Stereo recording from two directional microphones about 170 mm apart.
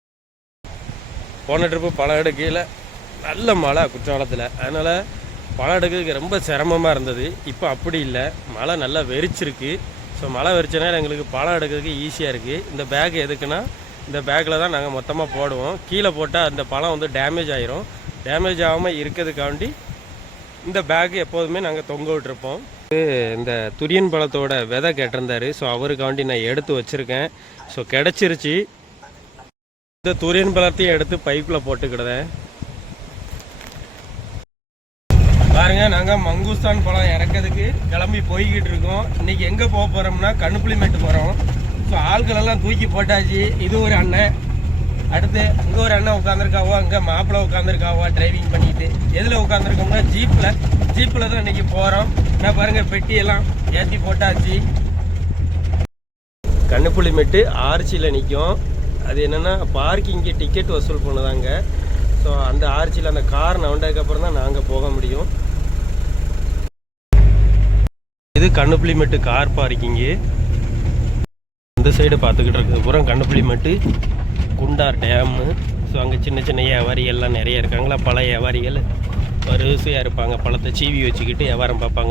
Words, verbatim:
போன ட்ரிப்பு பல எடுக்கையில் நல்ல மழை குற்றாலத்தில், அதனால் பல எடுக்கிறதுக்கு ரொம்ப சிரமமாக இருந்தது. இப்போ அப்படி இல்லை, மழை நல்லா வெறிச்சிருக்கு. ஸோ மழை வெறிச்சனால எங்களுக்கு பழம் எடுக்கிறதுக்கு ஈஸியாக இருக்குது. இந்த பேக் எதுக்குன்னா, இந்த பேக்கில் தான் நாங்கள் மொத்தமாக போடுவோம். கீழே போட்டால் அந்த பழம் வந்து டேமேஜ் ஆகிரும். டேமேஜ் ஆகாமல் இருக்கிறதுக்காண்டி இந்த பேக்கு எப்போதுமே நாங்கள் தொங்க விட்டுருப்போம். இந்த துரியன் பழத்தோட விதை கேட்டிருந்தாரு. ஸோ அவருக்காண்டி நான் எடுத்து வச்சுருக்கேன். ஸோ கிடச்சிருச்சு. இந்த துரியன் பழத்தையும் எடுத்து பைப்பில் போட்டுக்கிடுதேன். பாருங்க, நாங்கள் மங்குஸ்தான் பழம் இறக்கிறதுக்கு கிளம்பி போய்கிட்டு இருக்கோம். இன்றைக்கி எங்கே போக போகிறோம்னா கண்ணுப்புளிமேட்டு போகிறோம். ஸோ ஆட்களெல்லாம் தூக்கி போட்டாச்சு. இது ஒரு அண்ணன், அடுத்து அங்கே ஒரு அண்ணன் உட்காந்துருக்காவோ, அங்கே மாப்பிள்ளை உட்காந்துருக்காவோ டிரைவிங் பண்ணிட்டு. எதில் உட்காந்துருக்கோம்னா ஜீப்பில். ஜீப்பில் தான் இன்றைக்கி போகிறோம். நான் பாருங்கள் பெட்டியெல்லாம் ஏற்றி போட்டாச்சு. கண்ணுப்புளிமேட்டு ஆர்ச்சியில் நிற்கும். அது என்னென்னா பார்க்கிங்கு டிக்கெட் வசூல் பண்ணுதாங்க. ஸோ அந்த ஆர்ச்சியில் அந்த கார் நவண்டதுக்கப்புறம் தான் நாங்கள் போக முடியும். இது கண்ணுப்புளிமேட்டு கார் பார்க்கிங்கு. இந்த சைடு பார்த்துக்கிட்டு இருக்குது பூரா கண்ணுப்புளிமேட்டு குண்டார் டேமு. ஸோ அங்கே சின்ன சின்ன வியாபாரிகள்லாம் நிறைய இருக்காங்களா, பல வியாபாரிகள் வரிசையாக இருப்பாங்க. பழத்தை சீவி வச்சுக்கிட்டு வியாபாரம் பார்ப்பாங்க.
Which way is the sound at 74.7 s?
30° right (ahead or behind).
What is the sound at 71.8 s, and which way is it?
Speech, 25° right (ahead or behind).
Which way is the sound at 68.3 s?
10° right (ahead or behind).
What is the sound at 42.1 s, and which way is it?
Speech, 10° right (ahead or behind).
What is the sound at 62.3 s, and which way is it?
Speech, 10° left (ahead or behind).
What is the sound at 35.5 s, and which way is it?
Speech, 5° right (ahead or behind).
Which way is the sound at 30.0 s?
Centre (ahead or behind).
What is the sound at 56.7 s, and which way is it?
Speech, 10° left (ahead or behind).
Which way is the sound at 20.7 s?
Centre (ahead or behind).